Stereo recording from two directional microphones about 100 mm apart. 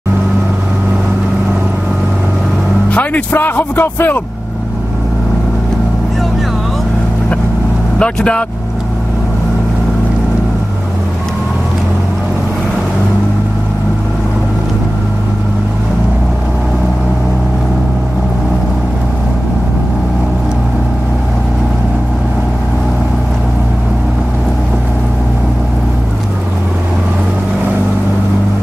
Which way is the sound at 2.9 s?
15° left (ahead or behind).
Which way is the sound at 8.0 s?
10° left (ahead or behind).